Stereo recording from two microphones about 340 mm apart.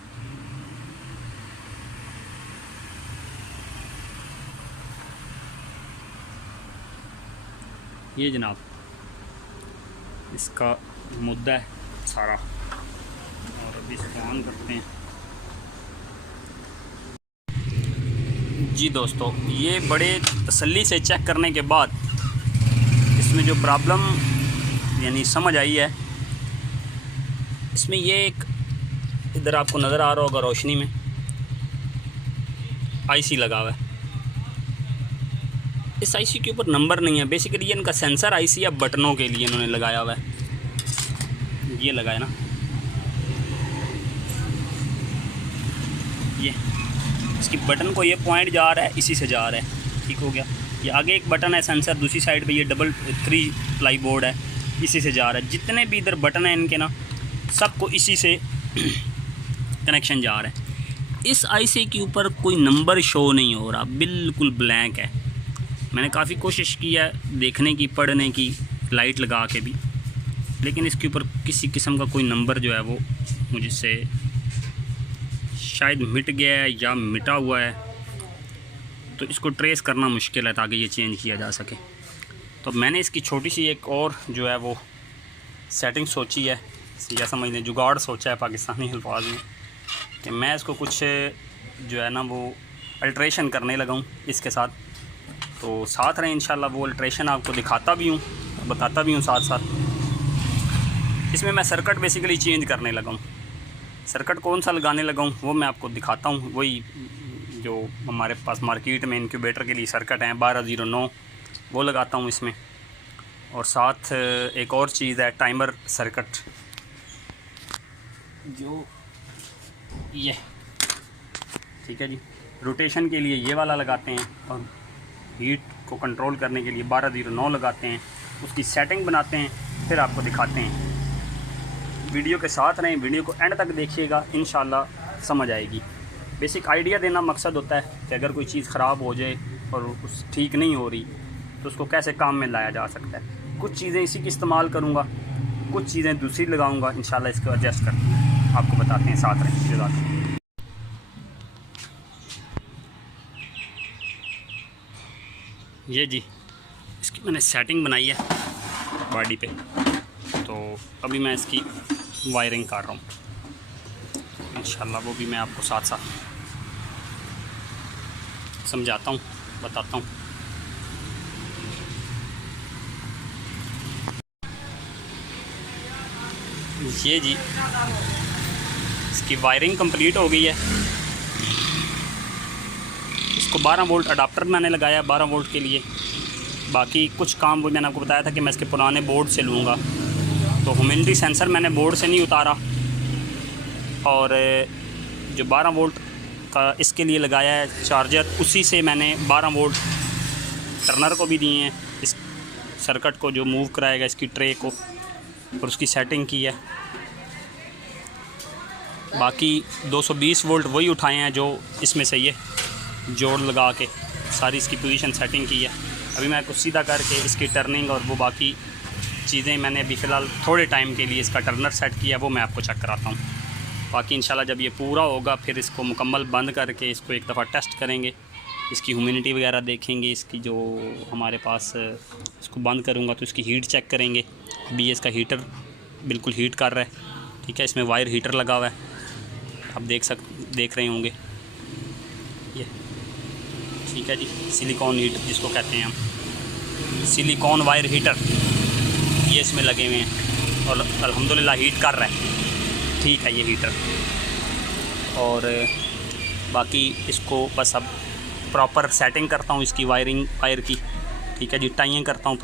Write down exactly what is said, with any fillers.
ये जनाब इसका मुद्दा है सारा, और अभी इसको ऑन करते हैं। जी दोस्तों, ये बड़े तसल्ली से चेक करने के बाद इसमें जो प्रॉब्लम यानी समझ आई है, इसमें ये एक इधर आपको नज़र आ रहा होगा रोशनी में आईसी लगा हुआ है। इस आईसी के ऊपर नंबर नहीं है। बेसिकली ये इनका सेंसर आईसी है, बटनों के लिए इन्होंने लगाया हुआ है। ये लगाया ना, ये इसकी बटन को ये पॉइंट जा रहा है, इसी से जा रहा है। ठीक हो गया। ये आगे एक बटन है सेंसर, दूसरी साइड पे ये डबल थ्री प्लाई बोर्ड है, इसी से जा रहा है। जितने भी इधर बटन हैं इनके ना, सबको इसी से कनेक्शन जा रहा है। इस आईसी के ऊपर कोई नंबर शो नहीं हो रहा, बिल्कुल ब्लैंक है। मैंने काफ़ी कोशिश की है देखने की, पढ़ने की, लाइट लगा के भी, लेकिन इसके ऊपर किसी किस्म का कोई नंबर जो है वो मुझसे शायद मिट गया है या मिटा हुआ है, तो इसको ट्रेस करना मुश्किल है ताकि ये चेंज किया जा सके। तो मैंने इसकी छोटी सी एक और जो है वो सेटिंग सोची है, या समझ लें जुगाड़ सोचा है पाकिस्तानी अल्फाज में, कि मैं इसको कुछ जो है ना वो अल्ट्रेशन करने लगा हूँ इसके साथ। तो साथ रहें, इंशाल्लाह वो अल्ट्रेशन आपको दिखाता भी हूँ, बताता भी हूँ साथ साथ। इसमें मैं सर्किट बेसिकली चेंज करने लगा हूँ। सर्किट कौन सा लगाने लगा हूँ वो मैं आपको दिखाता हूँ। वही जो हमारे पास मार्केट में इनक्यूबेटर के लिए सर्किट हैं बारह ज़ीरो नौ, वो लगाता हूँ इसमें। और साथ एक और चीज़ है टाइमर सर्किट, जो ये ठीक है जी, रोटेशन के लिए ये वाला लगाते हैं, और हीट को कंट्रोल करने के लिए बारह ज़ीरो नौ लगाते हैं। उसकी सेटिंग बनाते हैं, फिर आपको दिखाते हैं। वीडियो के साथ रहें, वीडियो को एंड तक देखिएगा, इंशाल्लाह समझ आएगी। बेसिक आइडिया देना मकसद होता है कि अगर कोई चीज़ ख़राब हो जाए और उस ठीक नहीं हो रही तो उसको कैसे काम में लाया जा सकता है। कुछ चीज़ें इसी की इस्तेमाल करूँगा, कुछ चीज़ें दूसरी लगाऊँगा, इंशाल्लाह इसको एडजस्ट करके आपको बताते हैं। साथ रहें। जज़ाकल्लाह। ये जी इसकी मैंने सेटिंग बनाई है बॉडी पे, तो अभी मैं इसकी वायरिंग कर रहा हूँ। इंशाल्लाह वो भी मैं आपको साथ साथ समझाता हूँ, बताता हूँ। ये जी इसकी वायरिंग कंप्लीट हो गई है। इसको बारह वोल्ट अडाप्टर मैंने लगाया बारह वोल्ट के लिए। बाकी कुछ काम वो मैंने आपको बताया था कि मैं इसके पुराने बोर्ड से लूँगा, तो ह्यूमिडिटी सेंसर मैंने बोर्ड से नहीं उतारा, और जो बारह वोल्ट का इसके लिए लगाया है चार्जर, उसी से मैंने बारह वोल्ट टर्नर को भी दिए हैं, इस सर्किट को जो मूव कराएगा इसकी ट्रे को, और उसकी सेटिंग की है। बाकी दो सौ बीस वोल्ट वही उठाए हैं जो इसमें से ये जोड़ लगा के सारी इसकी पोजीशन सेटिंग की है। अभी मैं कुछ सीधा करके इसकी टर्निंग और वो बाकी चीज़ें मैंने अभी फ़िलहाल थोड़े टाइम के लिए इसका टर्नर सेट किया, वो मैं आपको चेक कराता हूँ। बाकी इंशाल्लाह जब ये पूरा होगा फिर इसको मुकम्मल बंद करके इसको एक दफ़ा टेस्ट करेंगे, इसकी ह्यूमिडिटी वगैरह देखेंगे, इसकी जो हमारे पास इसको बंद करूँगा तो इसकी हीट चेक करेंगे। अभी ये इसका हीटर बिल्कुल हीट कर रहा है, ठीक है। इसमें वायर हीटर लगा हुआ है, आप देख सक देख रहे होंगे ये, ठीक है जी। सिलिकॉन हीटर जिसको कहते हैं हम, सिलिकॉन वायर हीटर, ये इसमें लगे हुए हैं और अल्हम्दुलिल्लाह हीट कर रहा है, ठीक है ये हीटर। और बाकी इसको बस अब प्रॉपर सेटिंग करता हूँ इसकी वायरिंग वायर की, ठीक है जी। टाइइंग करता हूँ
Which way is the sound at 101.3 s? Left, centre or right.
Centre.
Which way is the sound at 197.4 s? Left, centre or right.
Centre.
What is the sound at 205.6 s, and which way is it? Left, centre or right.
Speech, centre.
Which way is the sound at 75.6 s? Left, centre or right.
Centre.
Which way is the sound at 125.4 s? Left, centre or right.
Centre.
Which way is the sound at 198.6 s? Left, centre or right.
Right.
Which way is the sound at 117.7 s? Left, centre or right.
Right.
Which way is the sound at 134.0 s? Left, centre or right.
Centre.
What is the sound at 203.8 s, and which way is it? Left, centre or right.
Speech, centre.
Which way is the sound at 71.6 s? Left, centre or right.
Centre.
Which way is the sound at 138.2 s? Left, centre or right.
Centre.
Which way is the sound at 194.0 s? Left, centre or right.
Right.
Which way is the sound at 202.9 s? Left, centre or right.
Right.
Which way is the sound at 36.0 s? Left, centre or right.
Centre.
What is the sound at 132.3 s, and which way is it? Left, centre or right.
Speech, centre.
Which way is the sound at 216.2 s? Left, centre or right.
Centre.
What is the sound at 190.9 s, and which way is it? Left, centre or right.
Speech, right.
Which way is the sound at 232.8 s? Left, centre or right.
Centre.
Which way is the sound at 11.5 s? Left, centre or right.
Left.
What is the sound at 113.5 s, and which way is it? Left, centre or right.
Speech, centre.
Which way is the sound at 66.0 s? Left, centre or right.
Centre.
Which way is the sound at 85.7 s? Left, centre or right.
Centre.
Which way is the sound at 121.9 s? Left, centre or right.
Centre.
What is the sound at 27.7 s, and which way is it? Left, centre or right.
Speech, centre.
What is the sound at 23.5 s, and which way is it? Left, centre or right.
Speech, centre.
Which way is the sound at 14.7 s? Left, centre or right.
Left.